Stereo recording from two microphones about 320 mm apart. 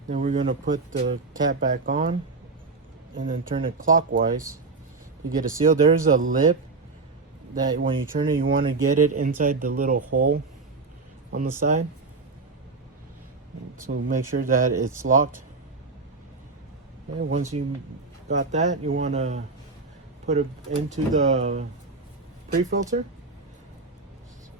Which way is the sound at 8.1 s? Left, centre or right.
Right.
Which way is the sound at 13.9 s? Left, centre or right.
Right.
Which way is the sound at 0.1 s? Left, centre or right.
Right.